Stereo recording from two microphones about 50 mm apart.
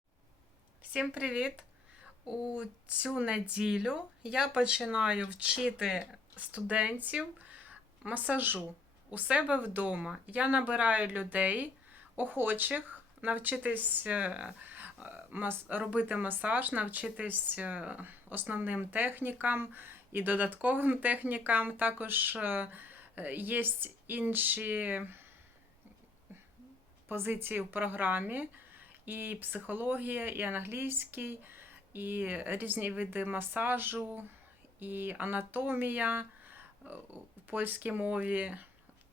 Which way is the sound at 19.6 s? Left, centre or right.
Right.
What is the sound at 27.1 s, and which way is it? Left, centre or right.
Speech, right.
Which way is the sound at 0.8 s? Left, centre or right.
Right.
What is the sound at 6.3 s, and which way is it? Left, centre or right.
Speech, right.